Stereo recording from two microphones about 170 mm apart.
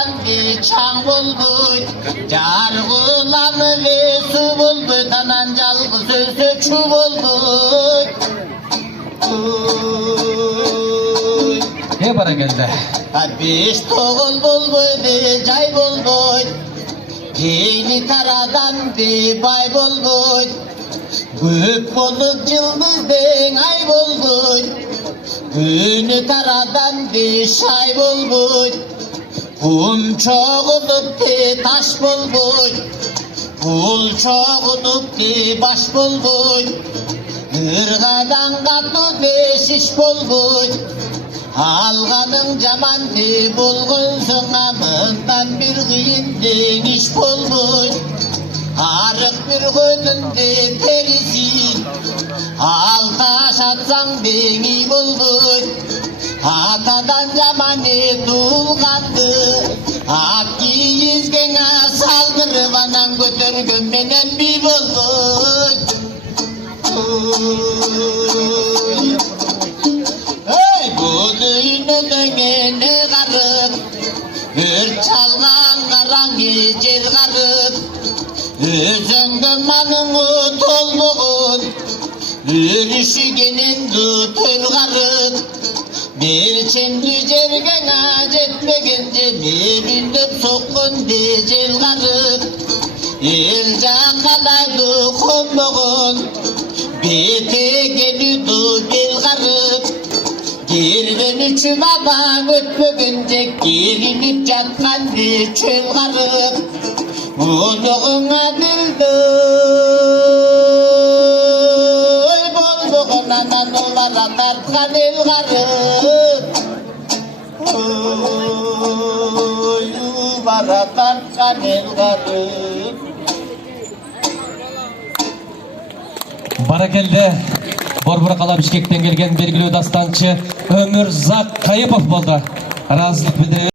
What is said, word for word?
Çan buldu, cargılan ve su buldu, danan calgı sözü çu buldu. Ne para geldi? Beş toğul buldu, cay buldu. Yeni taradan bir bay buldu. Gök bulut yıldızın ay buldu. Günü taradan bir şay buldu. Kum çoğulup bir taş buldu. Kul çoğulup bir baş buldu. Irgadan katlı bir şiş buldu. Alganın caman bir bulgunsun amından bir kıyındın iş buldu. Arık bir gözünde terisin. Al taş atsan beni buldu. Atadan zamanı tuğandı. Ak yizgene saldırı vanan götür gömmenen bir buldu. Hey bu düğününe ne garip. Bir çalgan karan geçir garip. Özün gömmanını tolluğun. Ürüşügenin tutur garip. Bir çemdü cergene jetmegince bir bindip sokkun diyecel garip. İlcan kalaydı kumluğun. Bete gelüdü bel garip. Girven üçü baba ötmegince girinip jatkan bir çöl garip. Uluğuna bildi. Bolduğunanan olara tartkan el garip. Olara tartkan el garip. Barakelde Борбор Кала Бишкектен келген белгилүү дастанчы Өмүрзак Кайыпов болду. Ыраазычылык билдиребиз.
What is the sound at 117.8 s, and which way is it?
Music, 40° right (ahead or behind).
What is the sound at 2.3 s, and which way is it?
Music, 35° right (ahead or behind).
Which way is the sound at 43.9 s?
35° right (ahead or behind).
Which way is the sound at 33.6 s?
35° right (ahead or behind).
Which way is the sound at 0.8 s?
35° right (ahead or behind).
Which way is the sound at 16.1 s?
35° right (ahead or behind).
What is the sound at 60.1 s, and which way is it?
Music, 35° right (ahead or behind).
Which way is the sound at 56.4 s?
35° right (ahead or behind).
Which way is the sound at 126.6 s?
35° right (ahead or behind).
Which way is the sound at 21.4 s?
35° right (ahead or behind).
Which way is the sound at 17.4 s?
35° right (ahead or behind).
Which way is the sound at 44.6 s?
35° right (ahead or behind).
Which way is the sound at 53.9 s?
35° right (ahead or behind).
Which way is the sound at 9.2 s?
30° right (ahead or behind).